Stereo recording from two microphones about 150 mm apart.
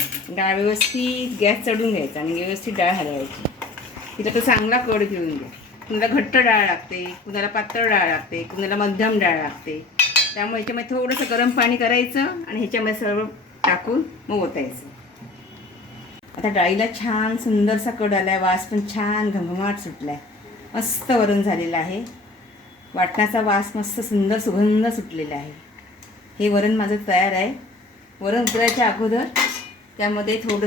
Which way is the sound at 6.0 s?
75° left (ahead or behind).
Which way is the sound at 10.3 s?
75° left (ahead or behind).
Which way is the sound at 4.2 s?
65° left (ahead or behind).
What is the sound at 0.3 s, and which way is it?
Speech, 45° left (ahead or behind).